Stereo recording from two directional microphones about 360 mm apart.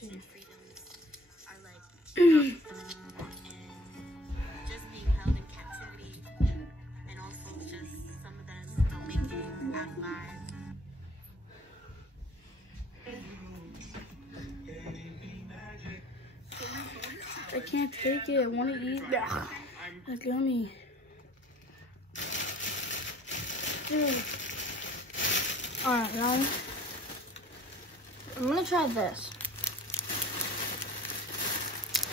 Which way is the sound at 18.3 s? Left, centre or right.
Left.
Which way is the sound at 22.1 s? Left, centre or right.
Left.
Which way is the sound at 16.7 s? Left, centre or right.
Left.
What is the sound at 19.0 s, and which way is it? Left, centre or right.
Speech, centre.